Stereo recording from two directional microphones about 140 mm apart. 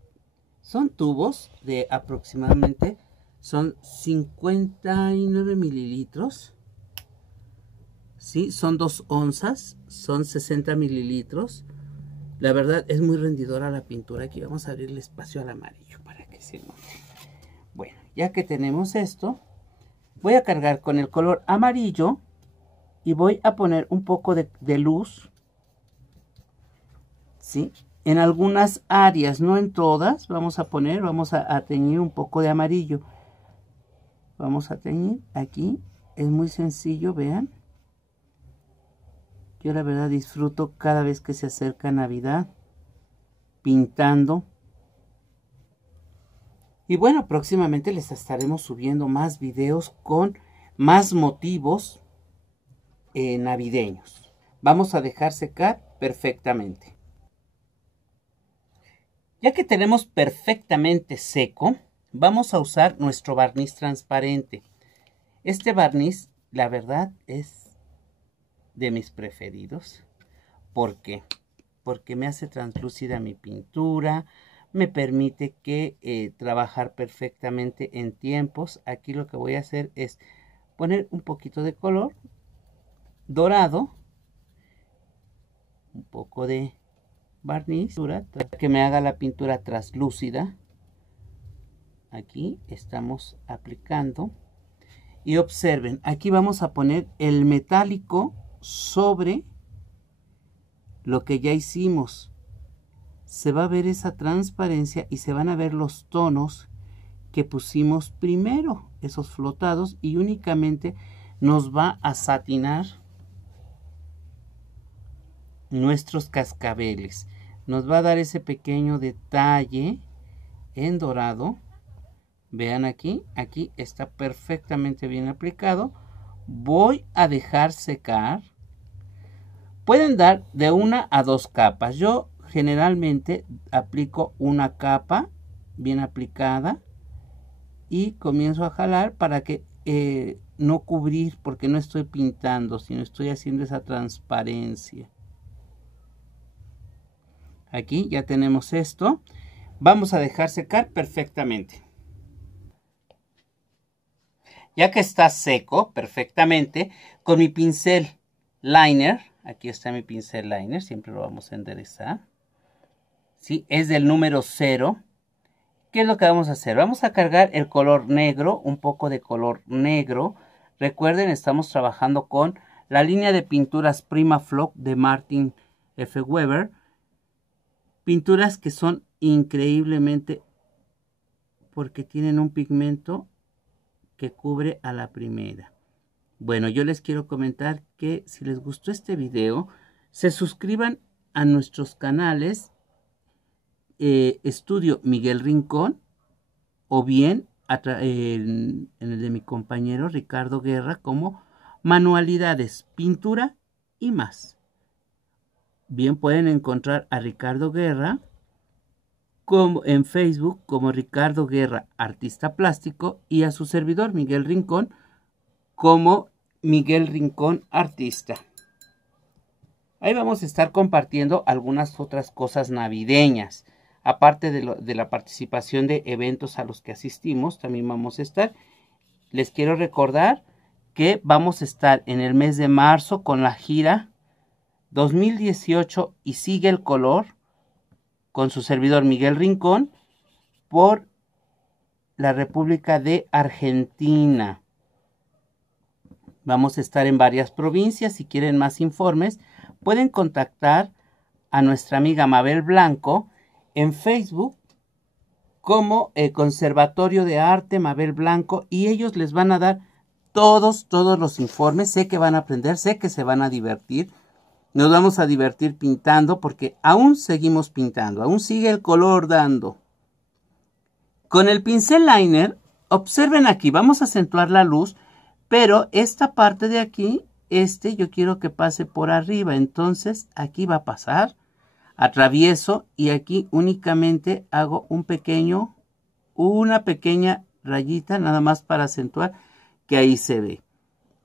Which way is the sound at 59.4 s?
15° right (ahead or behind).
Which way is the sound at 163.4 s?
5° right (ahead or behind).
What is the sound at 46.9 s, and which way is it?
Speech, 10° right (ahead or behind).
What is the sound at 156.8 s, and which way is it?
Speech, centre (ahead or behind).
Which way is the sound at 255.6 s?
10° right (ahead or behind).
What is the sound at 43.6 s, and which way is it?
Speech, 20° right (ahead or behind).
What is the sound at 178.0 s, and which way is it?
Speech, 5° right (ahead or behind).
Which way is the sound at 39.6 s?
15° right (ahead or behind).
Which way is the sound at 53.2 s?
10° right (ahead or behind).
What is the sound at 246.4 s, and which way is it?
Speech, 10° right (ahead or behind).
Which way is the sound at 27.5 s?
15° right (ahead or behind).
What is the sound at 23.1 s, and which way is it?
Speech, 5° left (ahead or behind).